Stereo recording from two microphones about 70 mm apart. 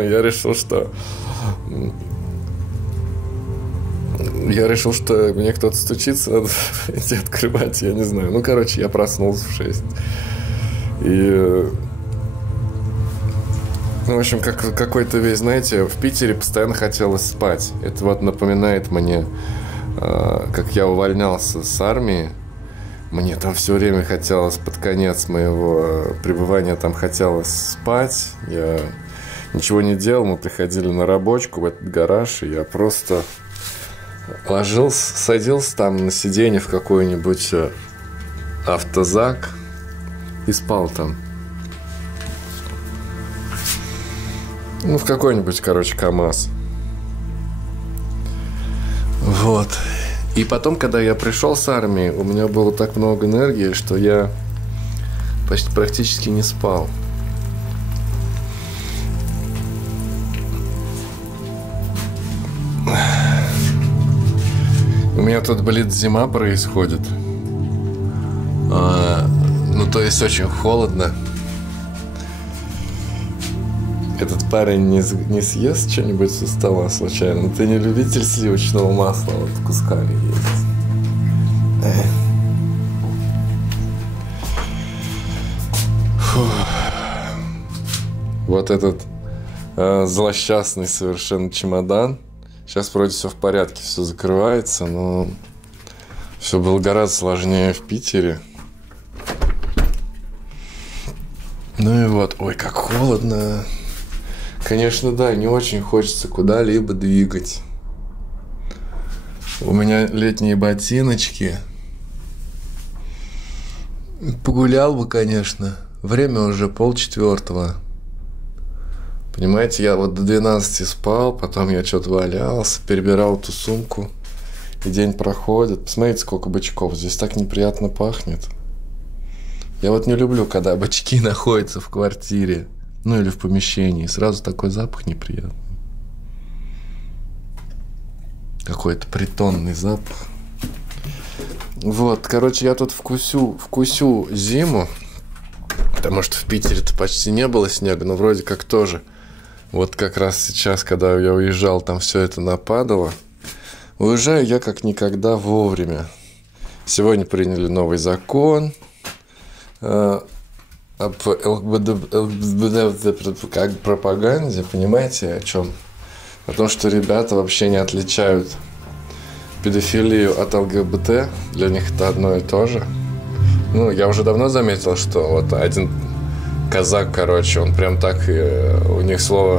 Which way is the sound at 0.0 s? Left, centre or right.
Right.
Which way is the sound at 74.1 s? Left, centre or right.
Centre.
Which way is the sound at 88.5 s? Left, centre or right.
Centre.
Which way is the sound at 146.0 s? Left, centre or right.
Centre.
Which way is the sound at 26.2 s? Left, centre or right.
Right.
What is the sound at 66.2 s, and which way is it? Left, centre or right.
Speech, right.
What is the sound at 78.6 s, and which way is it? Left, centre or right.
Speech, right.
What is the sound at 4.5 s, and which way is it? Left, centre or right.
Speech, right.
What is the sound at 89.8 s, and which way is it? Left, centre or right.
Speech, centre.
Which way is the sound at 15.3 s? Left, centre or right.
Right.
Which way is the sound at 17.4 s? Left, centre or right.
Right.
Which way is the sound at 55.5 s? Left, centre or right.
Centre.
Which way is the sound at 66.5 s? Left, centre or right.
Right.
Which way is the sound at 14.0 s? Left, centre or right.
Right.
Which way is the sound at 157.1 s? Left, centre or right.
Centre.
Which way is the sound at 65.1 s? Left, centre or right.
Centre.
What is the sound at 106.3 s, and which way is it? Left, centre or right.
Speech, centre.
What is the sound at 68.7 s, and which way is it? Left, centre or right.
Music, centre.